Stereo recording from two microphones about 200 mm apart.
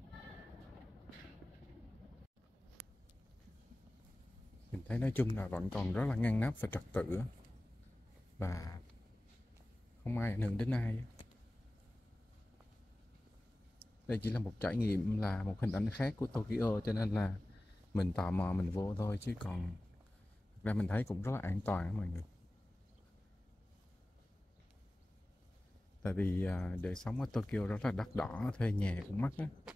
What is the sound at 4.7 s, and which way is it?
Speech, 5° left (ahead or behind).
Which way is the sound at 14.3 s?
5° left (ahead or behind).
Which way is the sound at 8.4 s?
15° left (ahead or behind).